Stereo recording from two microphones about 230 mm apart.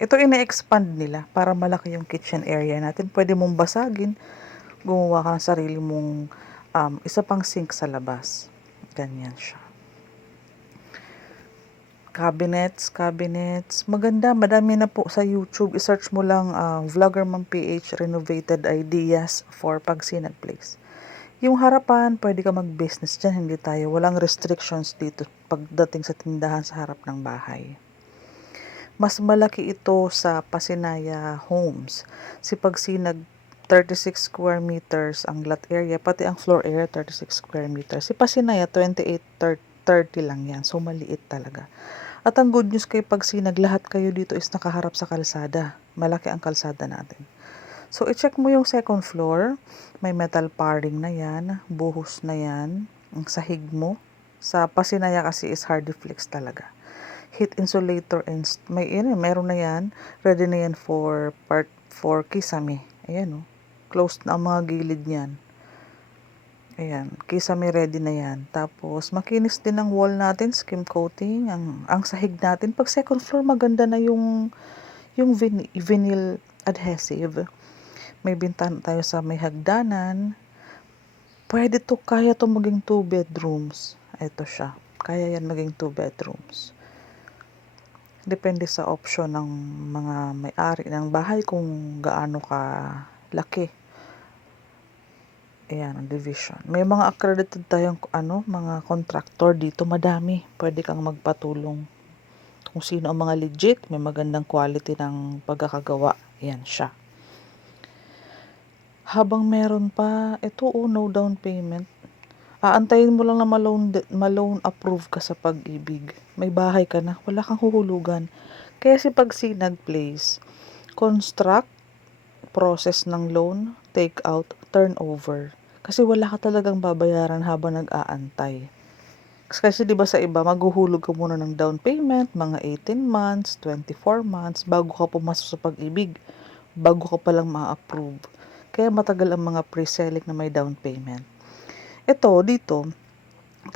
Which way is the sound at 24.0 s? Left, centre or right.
Centre.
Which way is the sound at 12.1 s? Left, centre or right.
Centre.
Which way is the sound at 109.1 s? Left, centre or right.
Left.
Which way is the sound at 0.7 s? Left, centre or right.
Centre.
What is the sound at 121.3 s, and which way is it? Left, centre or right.
A woman's voice, centre.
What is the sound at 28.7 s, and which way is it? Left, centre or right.
Speech, centre.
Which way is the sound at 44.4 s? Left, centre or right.
Centre.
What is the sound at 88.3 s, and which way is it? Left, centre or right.
Speech, centre.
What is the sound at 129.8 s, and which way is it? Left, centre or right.
A woman's voice, centre.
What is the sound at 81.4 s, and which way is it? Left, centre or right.
Speech, centre.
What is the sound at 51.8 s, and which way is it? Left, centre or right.
Speech, left.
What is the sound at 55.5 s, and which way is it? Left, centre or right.
Speech, centre.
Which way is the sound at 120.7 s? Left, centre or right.
Centre.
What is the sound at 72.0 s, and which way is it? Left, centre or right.
Speech, centre.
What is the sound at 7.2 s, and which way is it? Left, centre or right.
A woman's voice, centre.